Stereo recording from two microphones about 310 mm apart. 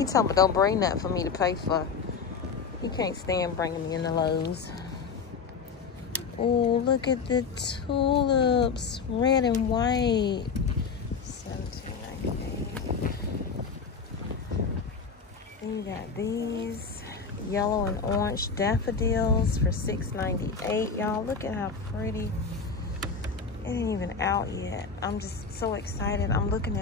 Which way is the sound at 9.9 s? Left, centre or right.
Left.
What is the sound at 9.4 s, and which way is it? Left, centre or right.
Speech, centre.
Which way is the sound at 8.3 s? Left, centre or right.
Left.